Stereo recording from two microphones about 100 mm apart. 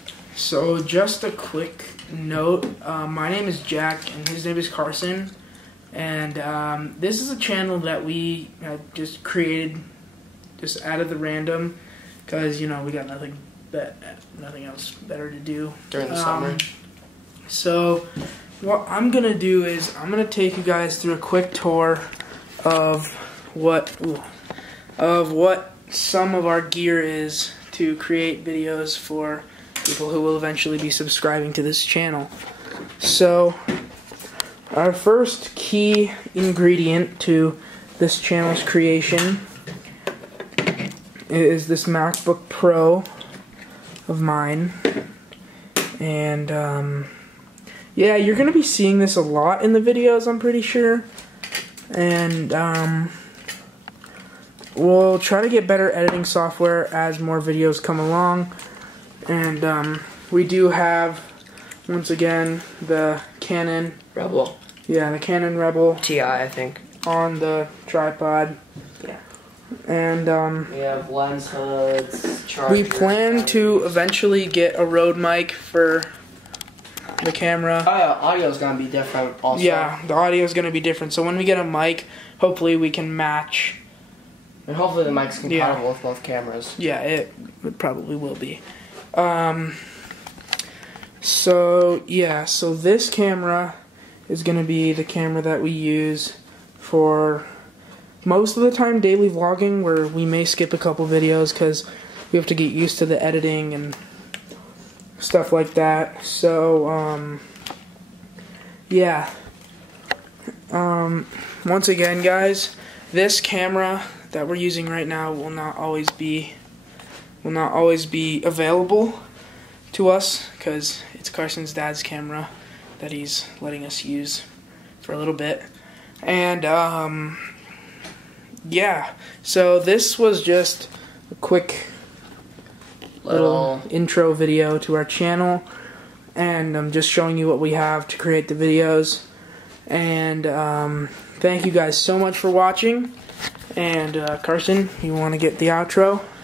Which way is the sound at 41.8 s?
20° right (ahead or behind).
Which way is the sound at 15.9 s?
Centre (ahead or behind).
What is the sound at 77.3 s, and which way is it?
Speech, 5° left (ahead or behind).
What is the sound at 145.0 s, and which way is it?
Speech, 25° left (ahead or behind).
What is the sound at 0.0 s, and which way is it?
Speech, 10° left (ahead or behind).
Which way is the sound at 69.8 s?
40° right (ahead or behind).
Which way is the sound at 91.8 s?
45° right (ahead or behind).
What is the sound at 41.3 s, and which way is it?
Speech, 15° right (ahead or behind).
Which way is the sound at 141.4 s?
20° right (ahead or behind).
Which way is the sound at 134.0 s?
15° right (ahead or behind).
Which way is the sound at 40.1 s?
5° left (ahead or behind).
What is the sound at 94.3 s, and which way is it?
Speech, 20° right (ahead or behind).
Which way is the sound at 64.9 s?
15° right (ahead or behind).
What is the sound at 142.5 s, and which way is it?
Speech, 15° right (ahead or behind).